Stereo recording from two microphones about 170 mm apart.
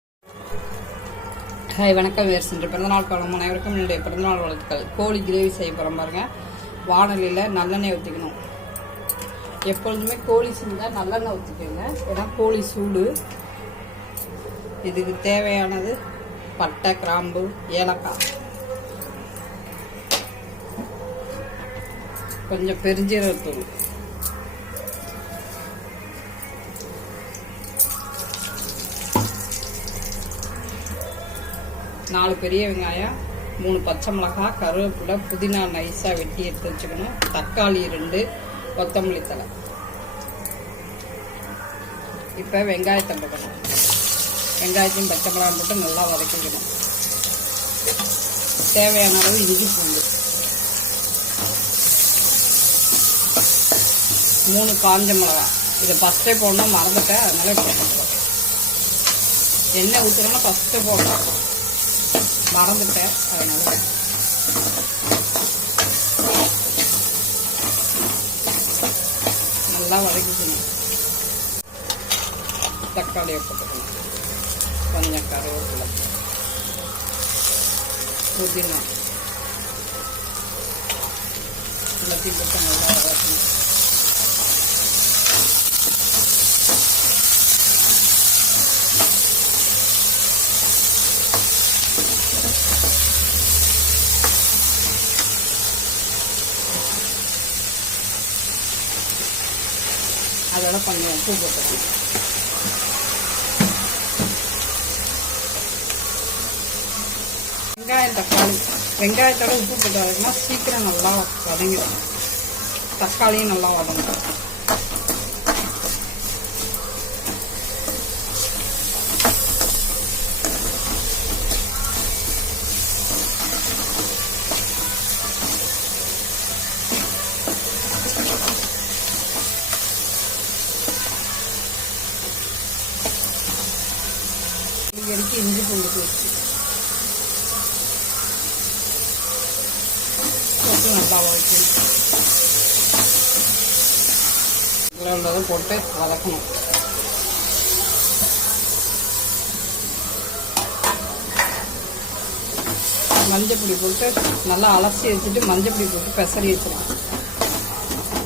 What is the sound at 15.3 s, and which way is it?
Speech, 40° left (ahead or behind).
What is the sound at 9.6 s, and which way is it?
Speech, 15° left (ahead or behind).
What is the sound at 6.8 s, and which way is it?
Speech, 40° left (ahead or behind).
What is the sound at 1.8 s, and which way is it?
Speech, 35° left (ahead or behind).